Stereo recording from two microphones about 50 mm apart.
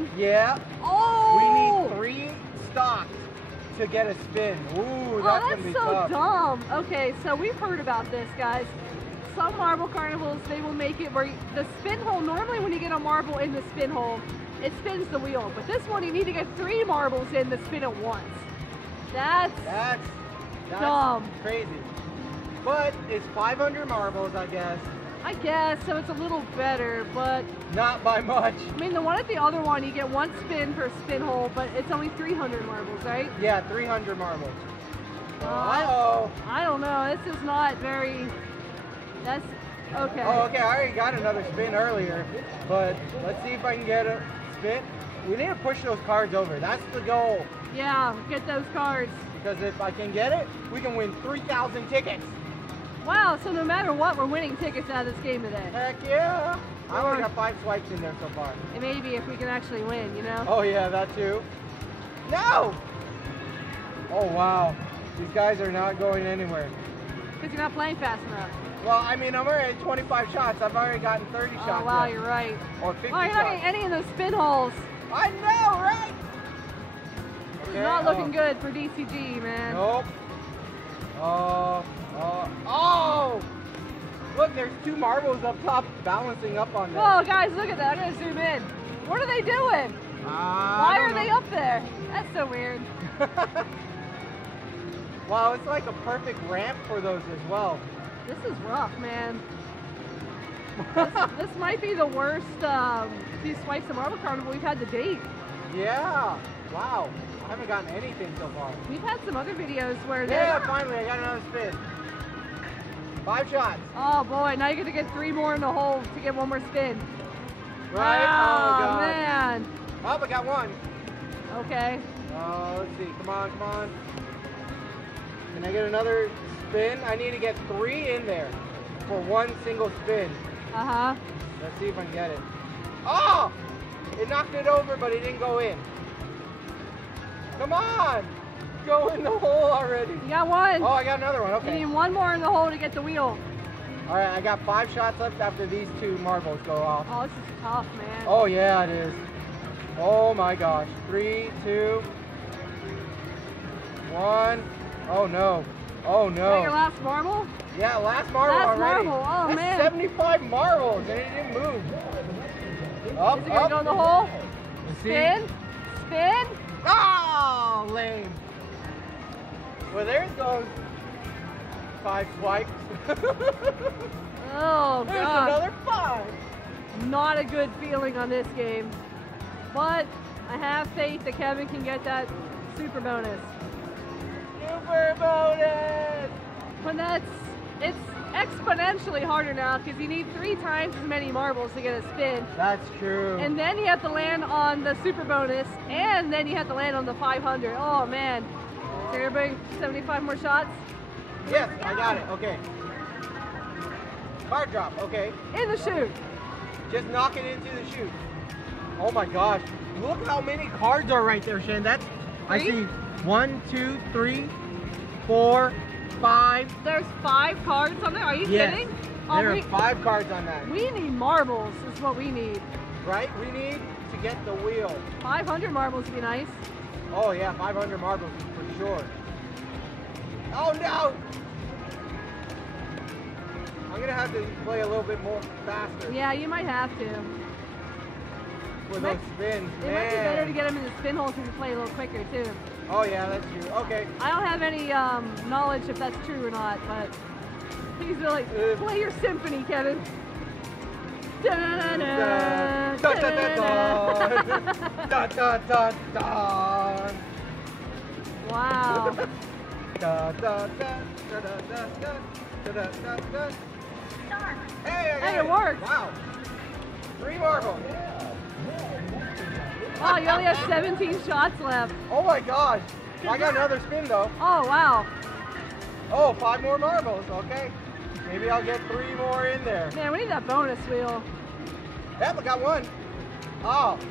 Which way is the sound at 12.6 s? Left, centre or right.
Centre.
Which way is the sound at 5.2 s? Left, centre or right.
Right.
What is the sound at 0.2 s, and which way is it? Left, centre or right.
Speech, right.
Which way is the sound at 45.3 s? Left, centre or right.
Right.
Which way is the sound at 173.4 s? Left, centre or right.
Left.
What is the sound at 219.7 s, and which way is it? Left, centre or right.
Speech, right.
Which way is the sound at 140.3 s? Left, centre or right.
Centre.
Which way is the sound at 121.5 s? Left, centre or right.
Centre.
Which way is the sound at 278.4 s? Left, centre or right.
Centre.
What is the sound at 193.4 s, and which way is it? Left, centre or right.
Speech, centre.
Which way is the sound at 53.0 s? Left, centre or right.
Centre.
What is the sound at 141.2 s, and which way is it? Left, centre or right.
Speech, right.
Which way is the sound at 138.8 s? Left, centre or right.
Right.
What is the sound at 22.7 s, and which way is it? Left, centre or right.
Speech, right.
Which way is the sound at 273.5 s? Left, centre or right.
Right.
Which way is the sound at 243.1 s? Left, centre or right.
Centre.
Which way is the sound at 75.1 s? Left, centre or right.
Right.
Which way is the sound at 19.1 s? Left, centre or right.
Centre.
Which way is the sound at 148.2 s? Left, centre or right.
Right.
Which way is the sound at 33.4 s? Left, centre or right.
Right.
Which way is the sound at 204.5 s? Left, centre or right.
Centre.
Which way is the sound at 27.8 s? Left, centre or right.
Right.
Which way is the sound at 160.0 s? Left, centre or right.
Right.